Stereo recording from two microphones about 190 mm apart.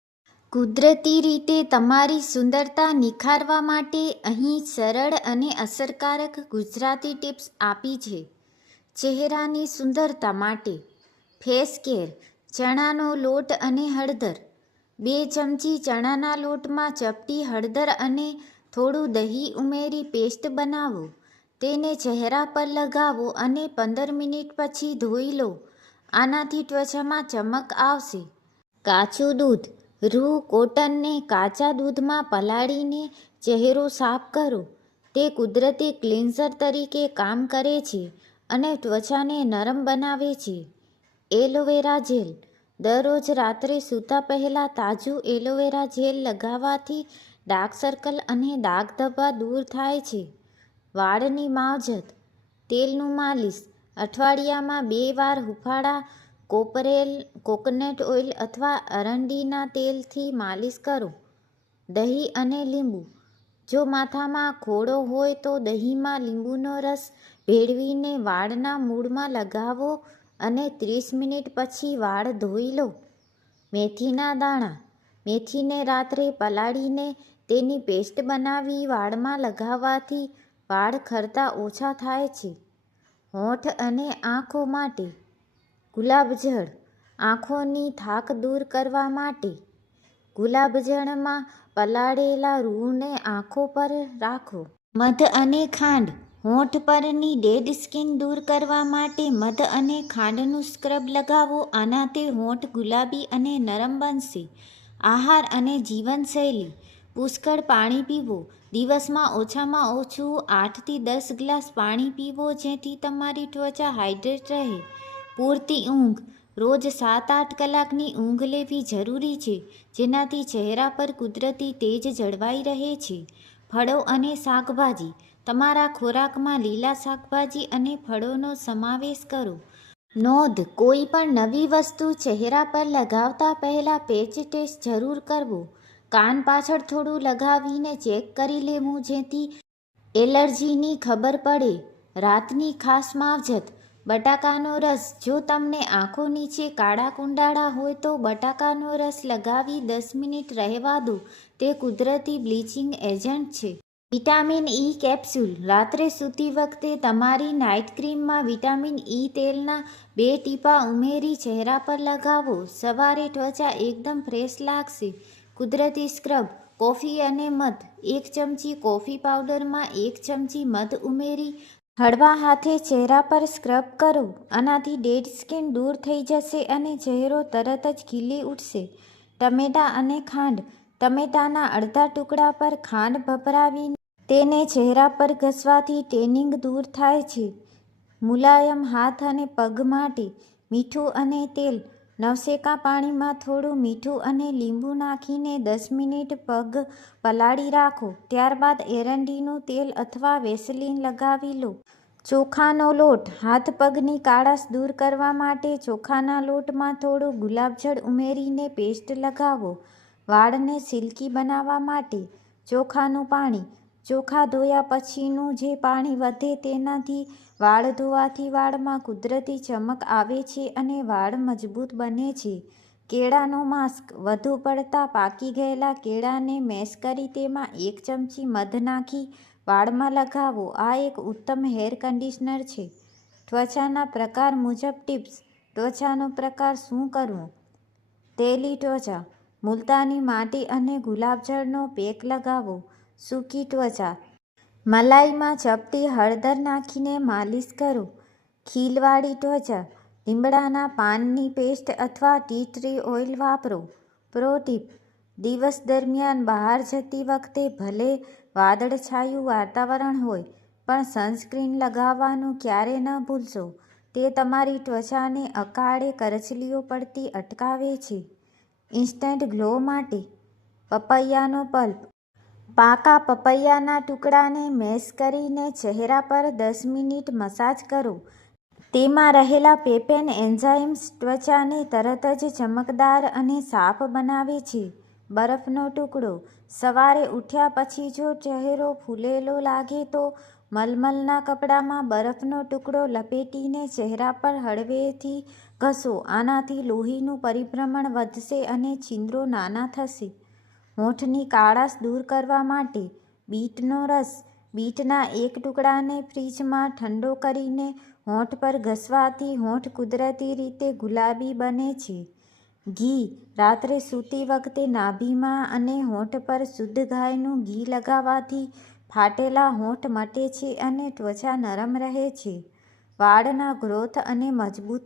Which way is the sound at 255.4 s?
20° left (ahead or behind).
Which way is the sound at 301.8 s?
20° left (ahead or behind).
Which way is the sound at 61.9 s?
20° left (ahead or behind).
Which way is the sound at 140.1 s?
25° left (ahead or behind).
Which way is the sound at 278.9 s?
25° left (ahead or behind).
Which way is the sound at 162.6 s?
35° left (ahead or behind).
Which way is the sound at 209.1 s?
25° left (ahead or behind).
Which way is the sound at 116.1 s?
35° left (ahead or behind).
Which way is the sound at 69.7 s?
15° left (ahead or behind).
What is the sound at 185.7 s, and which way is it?
A woman's voice, 25° left (ahead or behind).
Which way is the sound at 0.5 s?
20° left (ahead or behind).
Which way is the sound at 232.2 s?
25° left (ahead or behind).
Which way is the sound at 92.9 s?
15° left (ahead or behind).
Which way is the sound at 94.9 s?
30° left (ahead or behind).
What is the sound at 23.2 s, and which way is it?
Speech, 20° left (ahead or behind).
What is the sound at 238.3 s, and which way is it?
A woman's voice, 25° left (ahead or behind).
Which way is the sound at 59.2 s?
20° left (ahead or behind).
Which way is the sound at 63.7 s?
15° left (ahead or behind).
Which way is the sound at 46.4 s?
20° left (ahead or behind).